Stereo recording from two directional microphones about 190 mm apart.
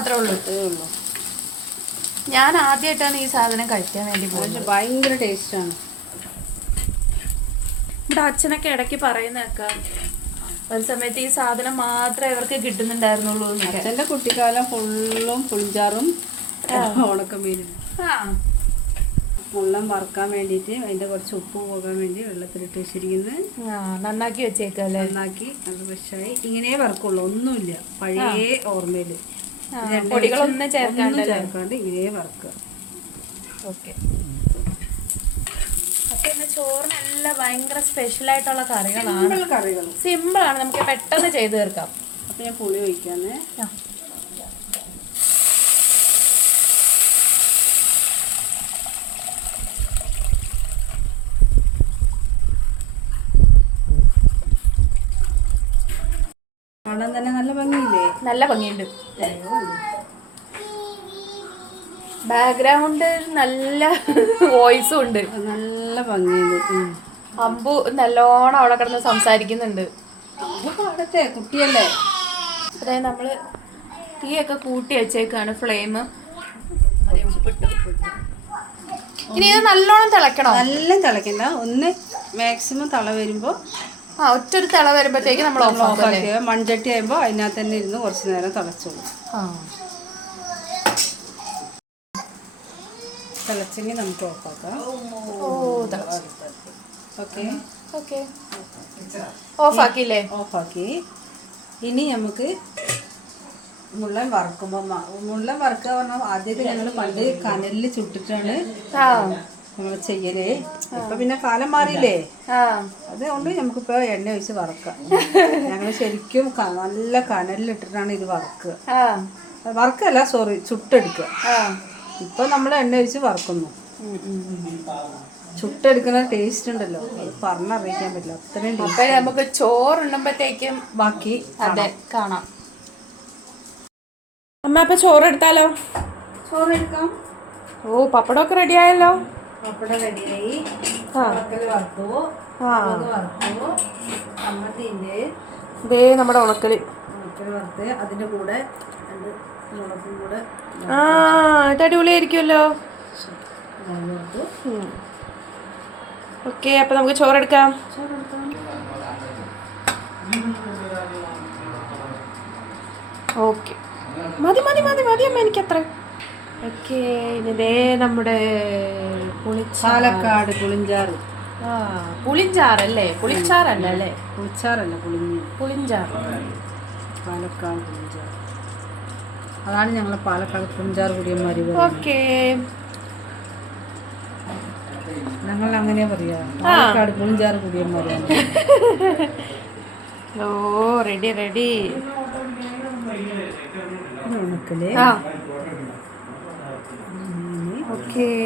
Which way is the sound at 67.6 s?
5° right (ahead or behind).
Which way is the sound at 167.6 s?
Centre (ahead or behind).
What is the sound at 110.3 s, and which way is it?
A woman's voice, 20° left (ahead or behind).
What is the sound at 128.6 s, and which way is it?
Speech, 10° left (ahead or behind).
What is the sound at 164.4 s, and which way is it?
A woman's voice, centre (ahead or behind).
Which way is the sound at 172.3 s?
15° right (ahead or behind).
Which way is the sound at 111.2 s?
5° left (ahead or behind).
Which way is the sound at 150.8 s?
10° left (ahead or behind).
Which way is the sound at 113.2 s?
Centre (ahead or behind).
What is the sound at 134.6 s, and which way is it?
A woman's voice, 20° left (ahead or behind).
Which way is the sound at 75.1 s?
40° left (ahead or behind).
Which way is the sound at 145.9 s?
20° left (ahead or behind).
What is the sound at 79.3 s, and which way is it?
A woman's voice, centre (ahead or behind).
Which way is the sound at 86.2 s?
Centre (ahead or behind).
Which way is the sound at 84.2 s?
10° right (ahead or behind).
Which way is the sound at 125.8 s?
10° left (ahead or behind).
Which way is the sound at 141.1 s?
20° left (ahead or behind).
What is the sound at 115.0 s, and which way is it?
Speech, 15° left (ahead or behind).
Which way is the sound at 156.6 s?
Centre (ahead or behind).